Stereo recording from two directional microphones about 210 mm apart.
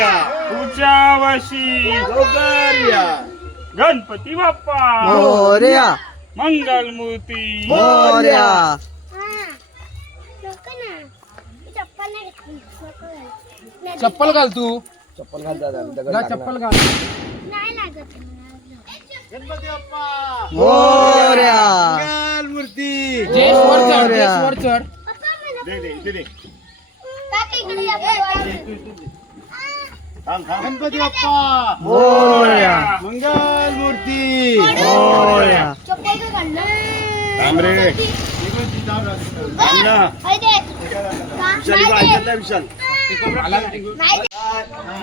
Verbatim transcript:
उचावशी लवकरिया गणपती बाप्पा मोरया मंगल मूर्ती मोरया चप्पल घाल तू चप्पल घाल दादा चप्पल घाल नाही लागत गणपती बाप्पा मोरया मंगल मूर्ती जय स्वर चढ जय स्वर चढ दे दे दे दे काकी इकडे या गणपती बाप्पा मोरया मंगल मूर्ती मोरया चप्पल का घालना थांबरे थांबना विशाल विशाल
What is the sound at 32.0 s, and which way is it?
Speech, 10° left (ahead or behind).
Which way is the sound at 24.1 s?
15° left (ahead or behind).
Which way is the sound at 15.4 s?
20° right (ahead or behind).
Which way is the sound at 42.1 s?
45° right (ahead or behind).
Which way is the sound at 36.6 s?
45° right (ahead or behind).